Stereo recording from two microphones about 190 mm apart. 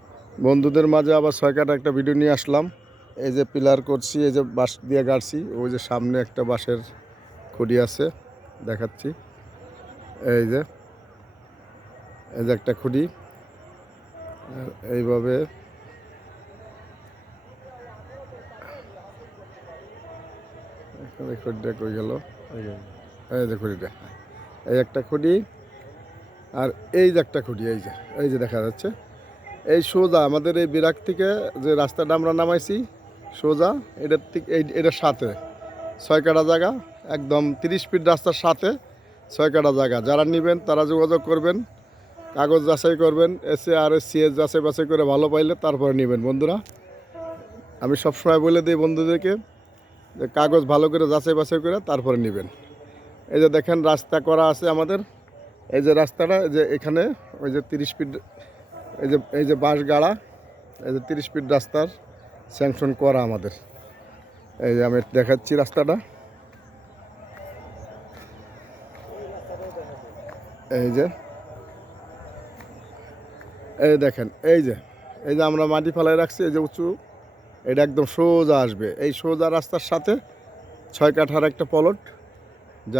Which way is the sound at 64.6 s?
5° right (ahead or behind).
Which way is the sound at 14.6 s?
5° left (ahead or behind).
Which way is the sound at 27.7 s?
25° left (ahead or behind).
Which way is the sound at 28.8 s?
5° right (ahead or behind).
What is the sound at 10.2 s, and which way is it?
A man's voice, 10° right (ahead or behind).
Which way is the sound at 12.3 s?
Centre (ahead or behind).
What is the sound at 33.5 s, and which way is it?
A man's voice, 15° right (ahead or behind).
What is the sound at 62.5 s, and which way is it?
Speech, 5° right (ahead or behind).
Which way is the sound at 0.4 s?
5° right (ahead or behind).